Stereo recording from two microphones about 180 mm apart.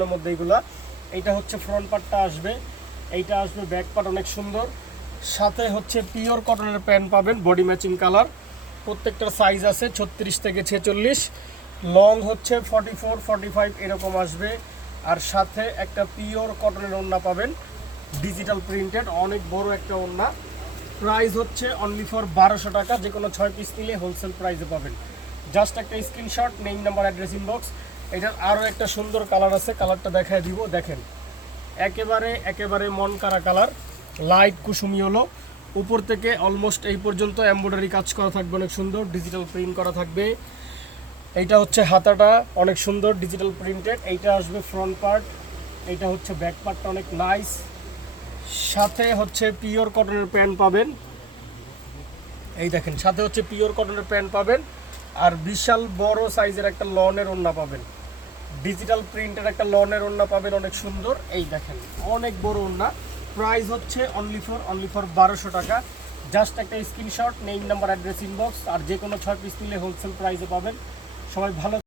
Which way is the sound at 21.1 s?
20° right (ahead or behind).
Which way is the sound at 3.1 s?
10° right (ahead or behind).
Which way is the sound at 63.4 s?
20° right (ahead or behind).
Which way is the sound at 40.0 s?
70° right (ahead or behind).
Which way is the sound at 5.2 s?
25° right (ahead or behind).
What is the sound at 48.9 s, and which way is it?
Speech, 60° right (ahead or behind).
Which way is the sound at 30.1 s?
15° right (ahead or behind).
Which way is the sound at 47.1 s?
15° right (ahead or behind).